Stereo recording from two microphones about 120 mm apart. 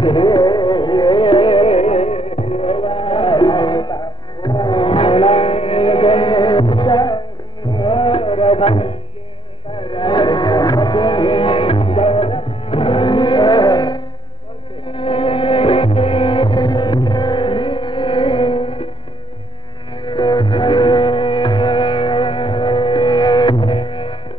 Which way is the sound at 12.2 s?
50° left (ahead or behind).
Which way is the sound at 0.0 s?
45° left (ahead or behind).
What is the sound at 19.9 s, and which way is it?
Music, 40° left (ahead or behind).